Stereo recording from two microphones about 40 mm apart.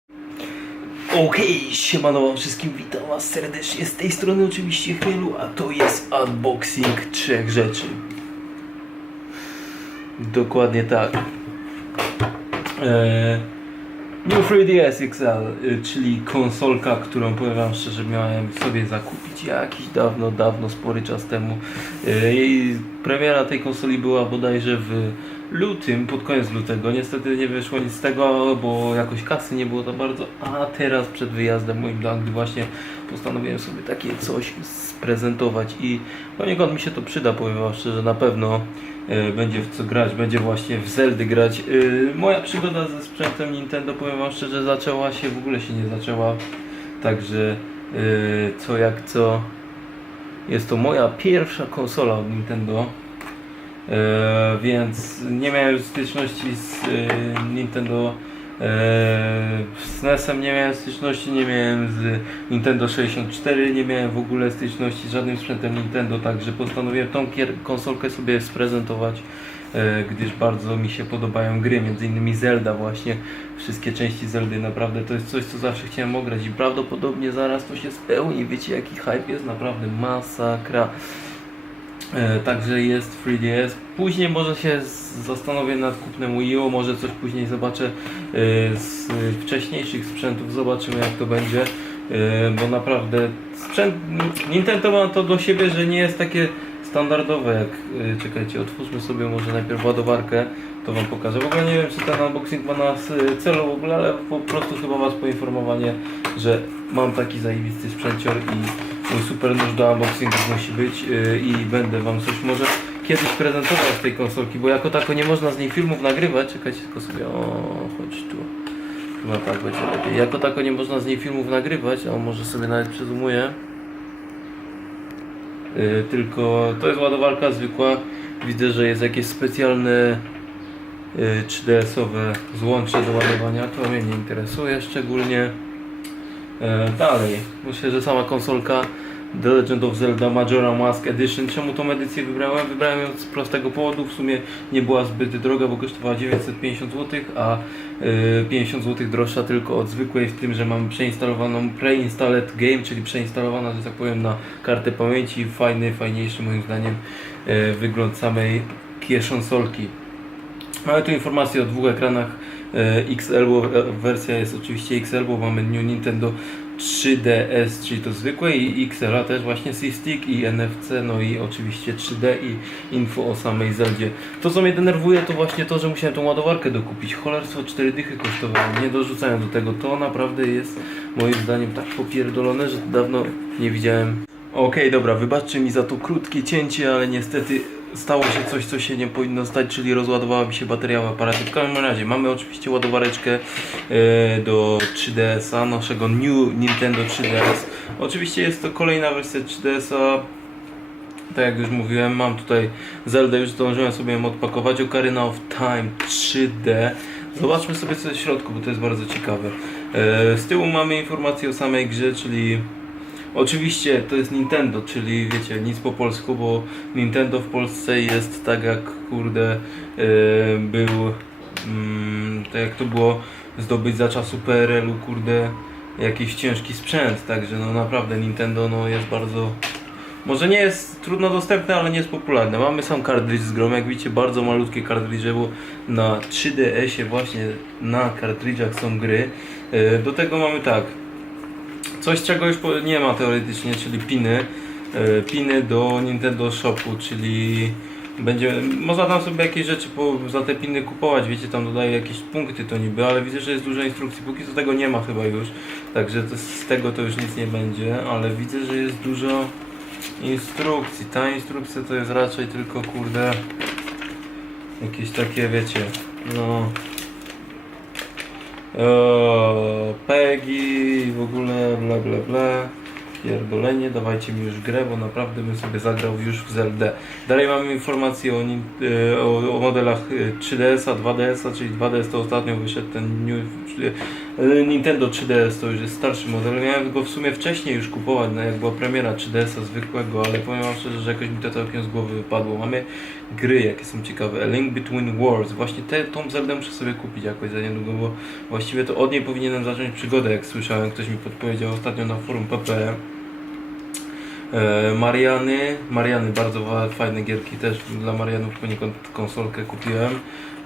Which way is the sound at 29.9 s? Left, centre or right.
Centre.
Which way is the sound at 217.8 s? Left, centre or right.
Centre.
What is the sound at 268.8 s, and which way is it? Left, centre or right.
Speech, centre.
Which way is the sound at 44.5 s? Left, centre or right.
Right.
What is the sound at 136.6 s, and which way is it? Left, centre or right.
Speech, centre.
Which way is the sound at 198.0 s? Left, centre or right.
Centre.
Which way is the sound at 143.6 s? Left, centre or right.
Centre.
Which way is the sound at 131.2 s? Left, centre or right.
Centre.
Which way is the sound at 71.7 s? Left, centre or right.
Centre.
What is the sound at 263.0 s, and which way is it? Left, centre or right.
Typewriter, centre.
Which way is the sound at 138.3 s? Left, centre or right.
Right.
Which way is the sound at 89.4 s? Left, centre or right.
Centre.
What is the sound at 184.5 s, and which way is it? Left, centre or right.
Speech, centre.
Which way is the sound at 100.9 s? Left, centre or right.
Centre.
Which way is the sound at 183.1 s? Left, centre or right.
Centre.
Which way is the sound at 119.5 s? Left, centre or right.
Centre.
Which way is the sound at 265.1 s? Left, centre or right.
Centre.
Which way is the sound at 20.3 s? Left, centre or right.
Right.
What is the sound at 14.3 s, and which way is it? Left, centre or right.
Speech, centre.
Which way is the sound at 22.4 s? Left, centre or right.
Centre.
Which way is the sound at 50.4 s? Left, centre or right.
Right.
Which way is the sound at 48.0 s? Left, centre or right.
Centre.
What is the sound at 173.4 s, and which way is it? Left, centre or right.
Speech, centre.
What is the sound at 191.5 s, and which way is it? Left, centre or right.
Speech, centre.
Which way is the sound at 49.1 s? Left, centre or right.
Right.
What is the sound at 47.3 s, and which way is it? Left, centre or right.
Speech, centre.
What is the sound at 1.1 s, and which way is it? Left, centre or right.
Speech, centre.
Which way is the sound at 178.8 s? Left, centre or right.
Centre.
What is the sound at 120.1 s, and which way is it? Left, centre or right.
Speech, centre.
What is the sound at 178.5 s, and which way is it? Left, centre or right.
Speech, centre.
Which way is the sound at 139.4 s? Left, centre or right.
Right.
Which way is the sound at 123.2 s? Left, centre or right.
Right.